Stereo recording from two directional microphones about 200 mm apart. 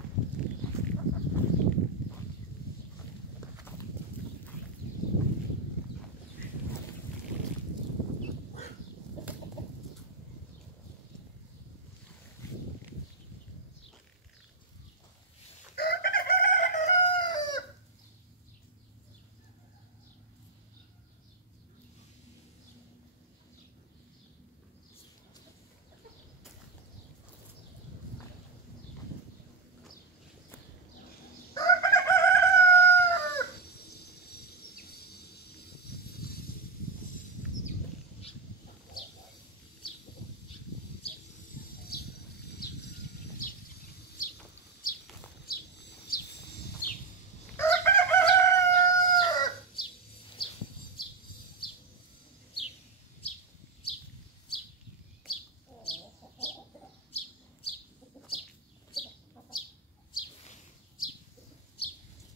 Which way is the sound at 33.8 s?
50° left (ahead or behind).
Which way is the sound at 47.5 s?
10° left (ahead or behind).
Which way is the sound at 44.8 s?
45° left (ahead or behind).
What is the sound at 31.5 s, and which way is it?
Crowing, 20° left (ahead or behind).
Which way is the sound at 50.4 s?
50° left (ahead or behind).